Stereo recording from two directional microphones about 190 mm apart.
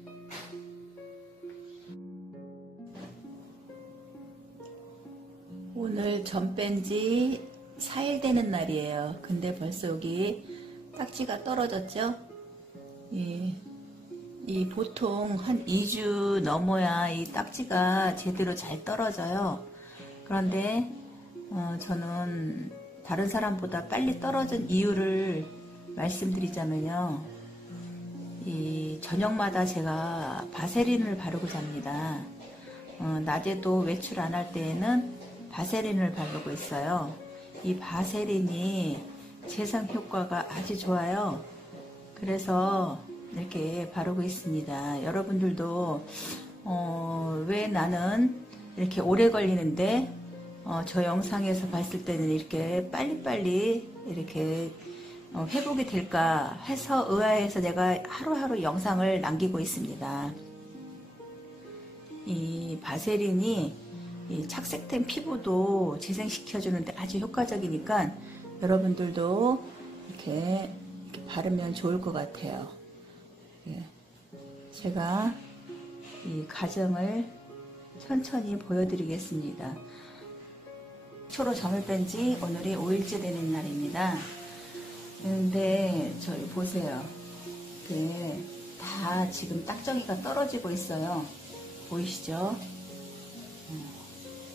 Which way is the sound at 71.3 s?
25° right (ahead or behind).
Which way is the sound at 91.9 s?
Centre (ahead or behind).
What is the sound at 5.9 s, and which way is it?
A woman's voice, 30° right (ahead or behind).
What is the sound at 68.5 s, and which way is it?
Speech, 20° right (ahead or behind).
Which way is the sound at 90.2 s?
15° left (ahead or behind).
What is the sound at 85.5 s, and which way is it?
Speech, 5° left (ahead or behind).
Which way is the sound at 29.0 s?
5° left (ahead or behind).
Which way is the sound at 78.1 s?
5° left (ahead or behind).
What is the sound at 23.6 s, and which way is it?
Speech, 10° left (ahead or behind).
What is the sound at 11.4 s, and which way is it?
A woman's voice, 30° right (ahead or behind).